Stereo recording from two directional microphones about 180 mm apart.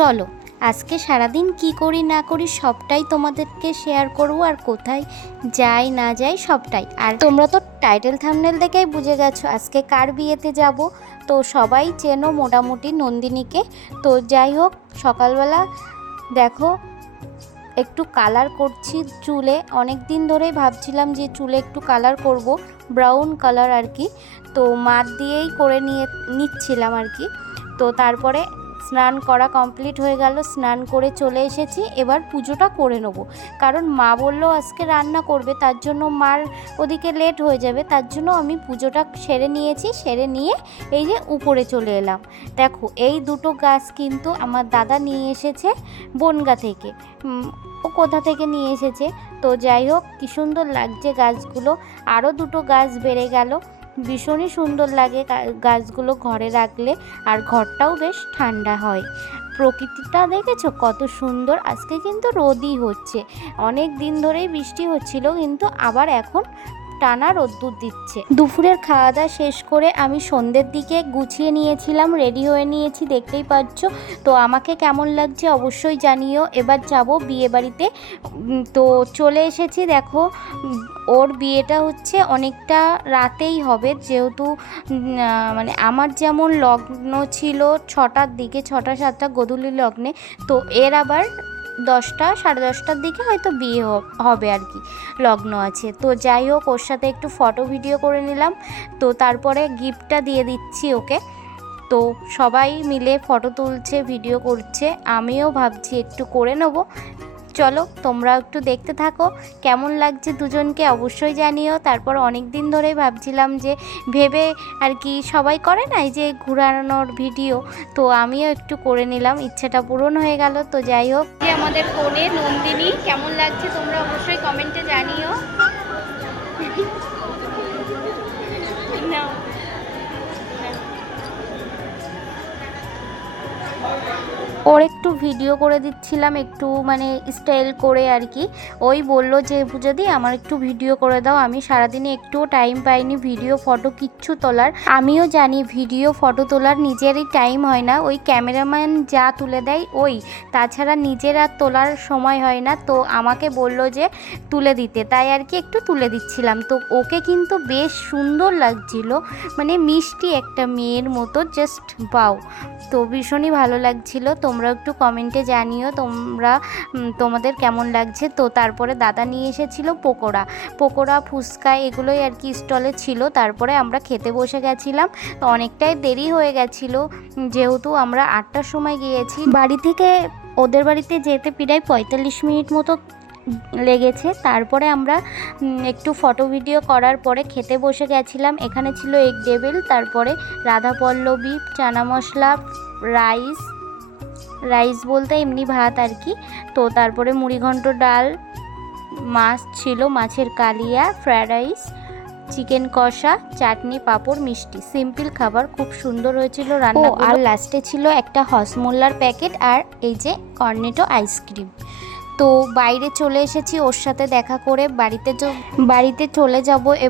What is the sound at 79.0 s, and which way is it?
Speech, 25° right (ahead or behind).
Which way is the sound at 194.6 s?
20° right (ahead or behind).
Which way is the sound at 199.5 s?
25° right (ahead or behind).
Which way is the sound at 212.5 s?
Centre (ahead or behind).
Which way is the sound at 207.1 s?
35° right (ahead or behind).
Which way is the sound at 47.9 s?
35° right (ahead or behind).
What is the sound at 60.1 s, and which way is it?
A woman's voice, 35° right (ahead or behind).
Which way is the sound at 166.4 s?
20° right (ahead or behind).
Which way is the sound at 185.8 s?
20° right (ahead or behind).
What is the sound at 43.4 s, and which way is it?
A woman's voice, 35° right (ahead or behind).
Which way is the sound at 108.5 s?
20° right (ahead or behind).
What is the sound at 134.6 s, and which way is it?
A woman's voice, centre (ahead or behind).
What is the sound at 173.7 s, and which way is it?
A woman's voice, 15° right (ahead or behind).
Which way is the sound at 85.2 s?
20° right (ahead or behind).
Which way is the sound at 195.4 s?
25° right (ahead or behind).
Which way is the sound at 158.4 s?
15° right (ahead or behind).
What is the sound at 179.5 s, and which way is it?
Speech, 50° right (ahead or behind).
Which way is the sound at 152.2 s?
15° right (ahead or behind).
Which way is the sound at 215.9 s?
30° right (ahead or behind).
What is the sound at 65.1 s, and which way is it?
Speech, 35° right (ahead or behind).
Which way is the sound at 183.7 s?
30° right (ahead or behind).